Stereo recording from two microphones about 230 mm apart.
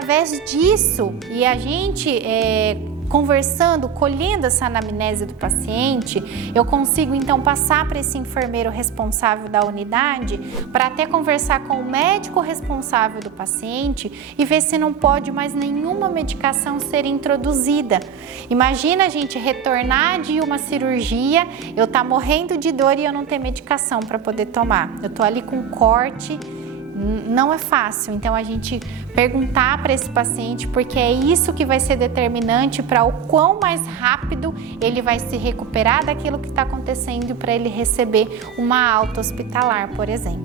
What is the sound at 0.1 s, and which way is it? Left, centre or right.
A woman's voice, centre.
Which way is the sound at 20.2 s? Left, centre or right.
Centre.